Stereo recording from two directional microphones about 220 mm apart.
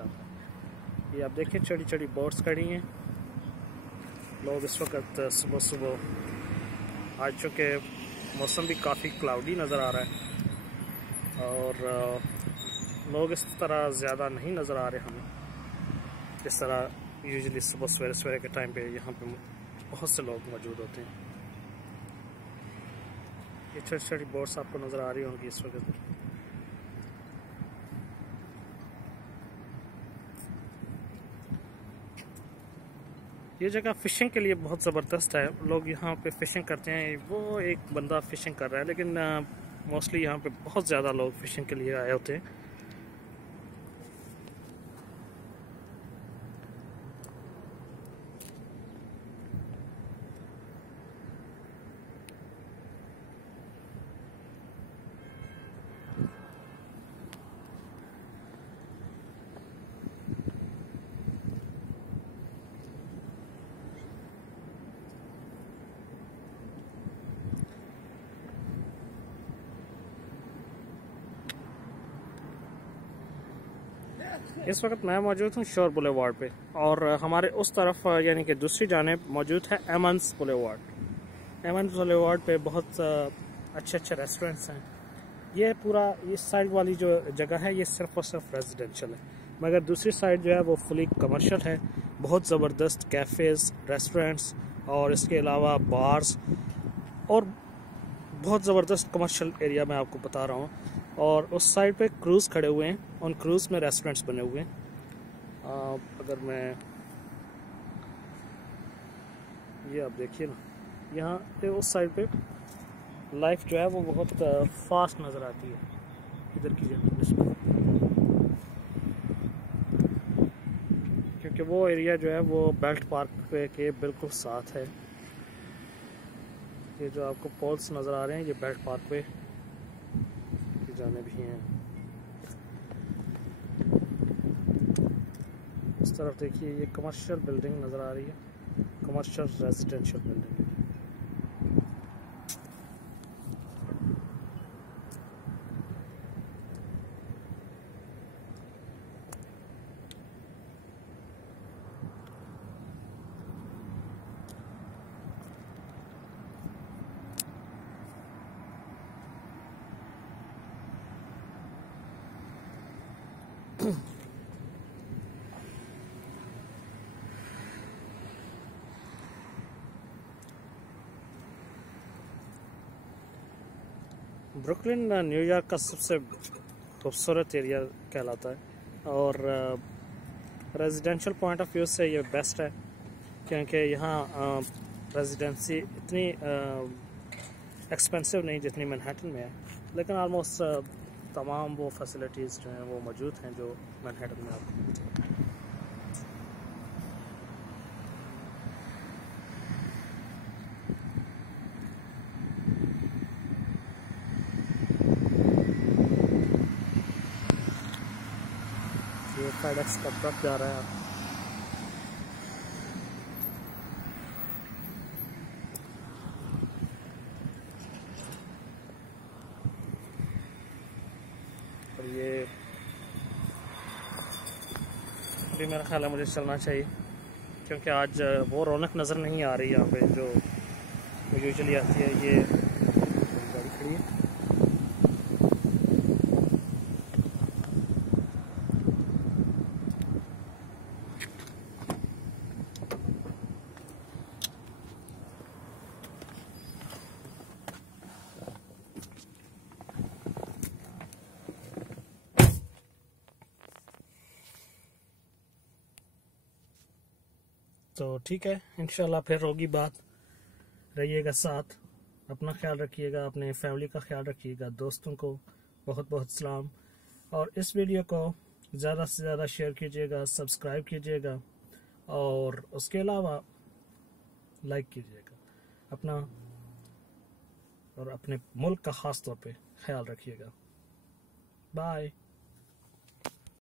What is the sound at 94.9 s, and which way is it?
Speech, centre (ahead or behind).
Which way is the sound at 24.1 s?
5° left (ahead or behind).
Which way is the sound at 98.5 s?
Centre (ahead or behind).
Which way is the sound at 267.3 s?
10° left (ahead or behind).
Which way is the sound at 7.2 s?
10° left (ahead or behind).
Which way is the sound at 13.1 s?
10° left (ahead or behind).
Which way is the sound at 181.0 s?
Centre (ahead or behind).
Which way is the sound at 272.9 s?
10° left (ahead or behind).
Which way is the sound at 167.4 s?
40° right (ahead or behind).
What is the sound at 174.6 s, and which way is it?
Speech, centre (ahead or behind).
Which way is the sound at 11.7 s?
5° left (ahead or behind).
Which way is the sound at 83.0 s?
30° left (ahead or behind).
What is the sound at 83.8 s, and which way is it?
Speech, 15° left (ahead or behind).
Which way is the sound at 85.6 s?
15° left (ahead or behind).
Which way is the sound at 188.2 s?
10° left (ahead or behind).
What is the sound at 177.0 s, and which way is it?
Speech, centre (ahead or behind).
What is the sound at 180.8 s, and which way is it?
Speech, 15° left (ahead or behind).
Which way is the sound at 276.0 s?
10° left (ahead or behind).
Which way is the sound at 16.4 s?
10° left (ahead or behind).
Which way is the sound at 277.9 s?
10° left (ahead or behind).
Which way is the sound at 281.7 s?
10° left (ahead or behind).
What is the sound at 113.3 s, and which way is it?
Speech, centre (ahead or behind).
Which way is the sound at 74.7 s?
10° left (ahead or behind).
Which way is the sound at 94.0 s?
20° left (ahead or behind).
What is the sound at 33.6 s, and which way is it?
Speech, centre (ahead or behind).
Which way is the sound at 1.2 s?
5° left (ahead or behind).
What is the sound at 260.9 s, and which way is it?
Speech, 10° left (ahead or behind).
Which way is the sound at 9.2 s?
Centre (ahead or behind).